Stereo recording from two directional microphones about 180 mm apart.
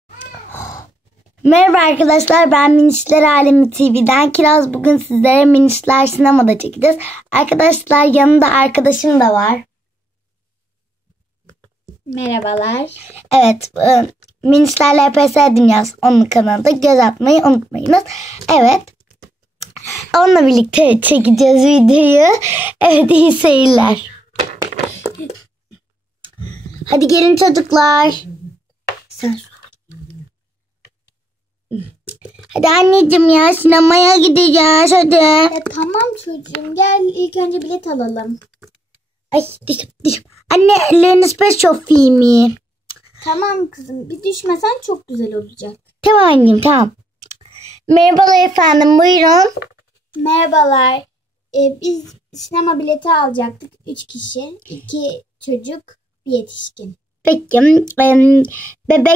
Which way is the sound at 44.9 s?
35° left (ahead or behind).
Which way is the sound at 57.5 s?
5° left (ahead or behind).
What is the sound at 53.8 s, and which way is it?
A woman's voice, 90° left.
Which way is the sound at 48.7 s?
20° right (ahead or behind).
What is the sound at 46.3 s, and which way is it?
Clicking, 30° right (ahead or behind).